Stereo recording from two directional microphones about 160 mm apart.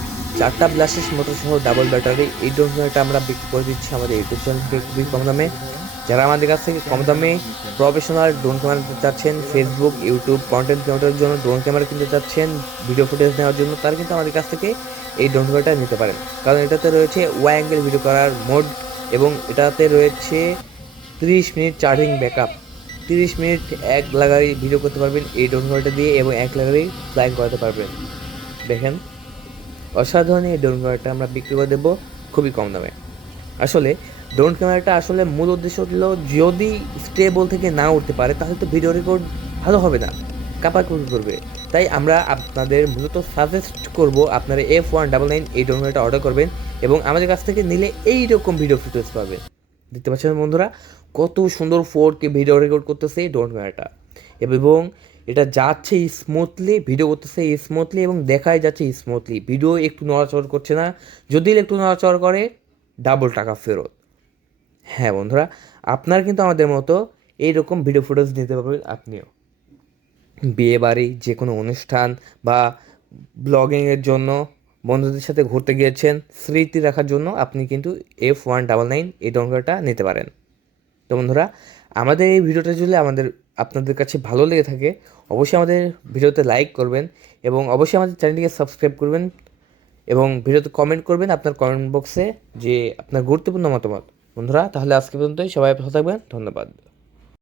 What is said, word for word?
চারটা Blasters motor সহ double battery এই ড্রোন এটা আমরা বিক্রি করে দিচ্ছি আমাদের ইউটিউব চ্যানেল থেকে খুবই কম দামে। যারা আমাদের কাছ থেকে কম দামে প্রফেশনাল ড্রোন ক্যামেরা কিনতে চাচ্ছেন, ফেসবুক ইউটিউব কন্টেন্ট ক্রিয়েটরের জন্য ড্রোন ক্যামেরা কিনতে চাচ্ছেন, ভিডিও ফুটেজ নেওয়ার জন্য, তারা কিন্তু আমাদের কাছ থেকে এই ড্রোন ক্যামেরাটা নিতে পারেন। কারণ এটাতে রয়েছে ওয়াই অ্যাঙ্গেল ভিডিও করার মোড এবং এটাতে রয়েছে তিরিশ মিনিট চার্জিং ব্যাকআপ। তিরিশ মিনিট এক লাগারি ভিডিও করতে পারবেন এই ড্রোন ক্যামেরাটা দিয়ে এবং এক লাগারি ফ্লাইং করাতে পারবেন। দেখেন অসাধারণ এই ড্রোন ক্যামেরাটা আমরা বিক্রি করে দেবো খুবই কম দামে। আসলে ড্রোন ক্যামেরাটা আসলে মূল উদ্দেশ্য হলো যদি স্টেবল থেকে না উঠতে পারে তাহলে তো ভিডিও রেকর্ড ভালো হবে না, কাপাকুপি করবে। তাই আমরা আপনাদের মূলত সাজেস্ট করব আপনারা এফ ওয়ান ডাবল নাইন এই ড্রোন ক্যামেরাটা অর্ডার করবেন এবং আমাদের কাছ থেকে নিলে এইরকম ভিডিও ফুটেজ পাবেন। দেখতে পাচ্ছেন বন্ধুরা কত সুন্দর ফোর কে ভিডিও রেকর্ড করতেছে এই ড্রোন ক্যামেরাটা এবং এটা যাচ্ছে স্মুথলি, ভিডিও করতেছে স্মুথলি এবং দেখাই যাচ্ছে স্মুথলি, ভিডিও একটু নড়াচড় করছে না। যদি একটু নড়াচড় করে ডাবল টাকা ফেরত। হ্যাঁ বন্ধুরা, আপনারা কিন্তু আমাদের মতো এইরকম ভিডিও ফুটেজ নিতে পারবেন আপনিও। বিয়ে বাড়ি, যে কোনো অনুষ্ঠান বা ব্লগিংয়ের জন্য, বন্ধুদের সাথে ঘুরতে গিয়েছেন, স্মৃতি রাখার জন্য আপনি কিন্তু এফ ওয়ান ডাবল নাইন এই ড্রোনটা নিতে পারেন। তো বন্ধুরা, আমাদের এই ভিডিওটা যদি আমাদের আপনাদের কাছে ভালো লেগে থাকে অবশ্যই আমাদের ভিডিওতে লাইক করবেন এবং অবশ্যই আমাদের চ্যানেলটিকে সাবস্ক্রাইব করবেন এবং ভিডিওতে কমেন্ট করবেন আপনার কমেন্ট বক্সে যে আপনার গুরুত্বপূর্ণ মতামত। বন্ধুরা তাহলে আজকে পর্যন্তই, সবাই ভালো থাকবেন, ধন্যবাদ।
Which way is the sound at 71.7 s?
35° right (ahead or behind).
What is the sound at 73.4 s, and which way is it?
Speech, 50° right (ahead or behind).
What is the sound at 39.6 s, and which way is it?
Speech, 35° right (ahead or behind).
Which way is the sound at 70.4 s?
30° right (ahead or behind).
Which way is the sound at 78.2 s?
25° right (ahead or behind).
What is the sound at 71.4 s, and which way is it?
Speech, 15° right (ahead or behind).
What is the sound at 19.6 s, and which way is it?
Speech, 25° right (ahead or behind).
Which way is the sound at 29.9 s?
30° right (ahead or behind).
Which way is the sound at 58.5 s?
30° right (ahead or behind).